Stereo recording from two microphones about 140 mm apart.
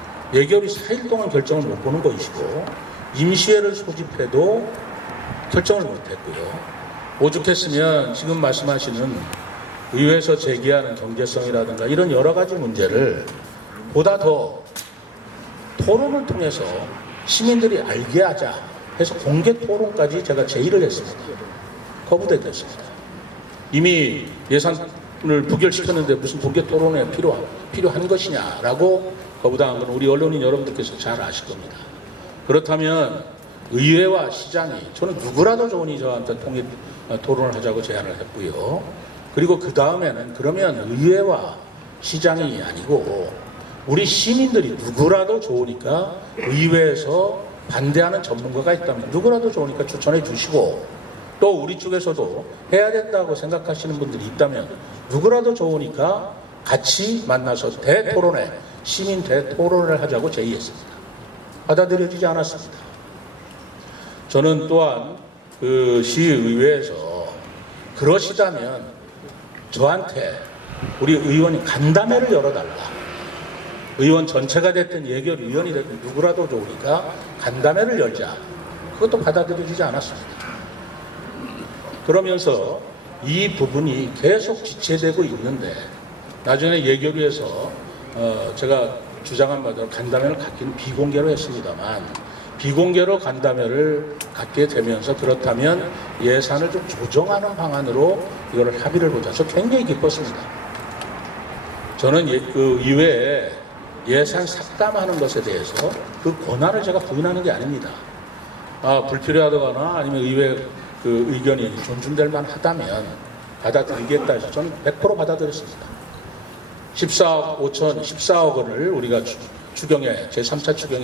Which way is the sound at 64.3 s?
35° right (ahead or behind).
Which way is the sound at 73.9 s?
35° right (ahead or behind).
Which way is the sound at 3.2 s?
35° right (ahead or behind).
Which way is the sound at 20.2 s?
35° right (ahead or behind).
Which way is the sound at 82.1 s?
35° right (ahead or behind).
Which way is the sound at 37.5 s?
35° right (ahead or behind).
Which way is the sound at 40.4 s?
35° right (ahead or behind).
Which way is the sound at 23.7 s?
35° right (ahead or behind).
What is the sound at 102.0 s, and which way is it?
A man's voice, 35° right (ahead or behind).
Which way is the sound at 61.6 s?
35° right (ahead or behind).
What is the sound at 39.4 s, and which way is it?
A man's voice, 35° right (ahead or behind).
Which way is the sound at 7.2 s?
35° right (ahead or behind).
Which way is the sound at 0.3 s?
35° right (ahead or behind).